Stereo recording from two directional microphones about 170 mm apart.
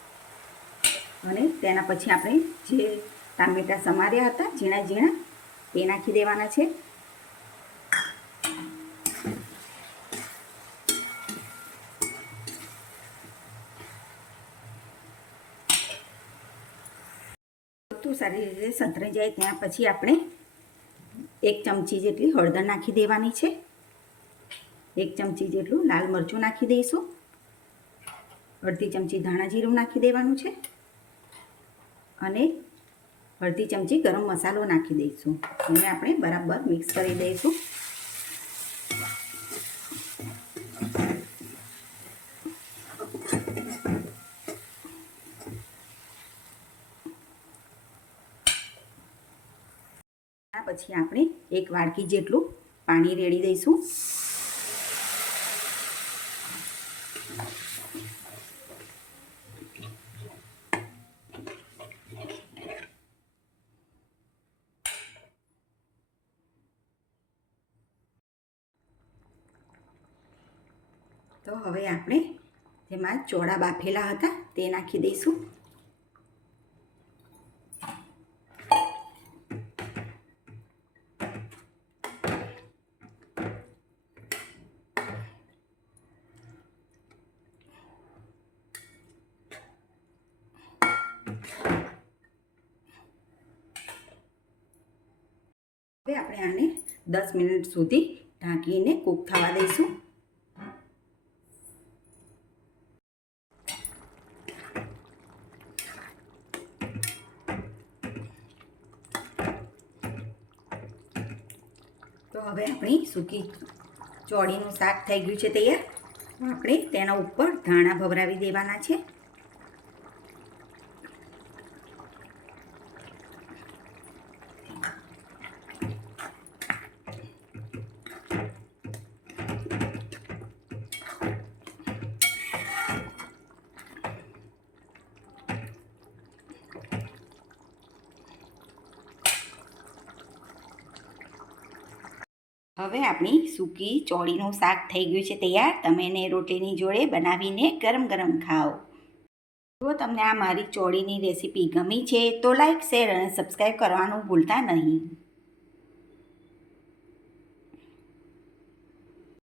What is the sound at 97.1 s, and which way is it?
A woman's voice, 60° left (ahead or behind).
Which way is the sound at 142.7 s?
Centre (ahead or behind).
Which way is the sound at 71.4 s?
70° left (ahead or behind).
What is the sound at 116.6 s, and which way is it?
Speech, 75° left (ahead or behind).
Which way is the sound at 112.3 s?
55° left (ahead or behind).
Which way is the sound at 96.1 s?
55° left (ahead or behind).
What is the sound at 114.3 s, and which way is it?
A woman's voice, 55° left (ahead or behind).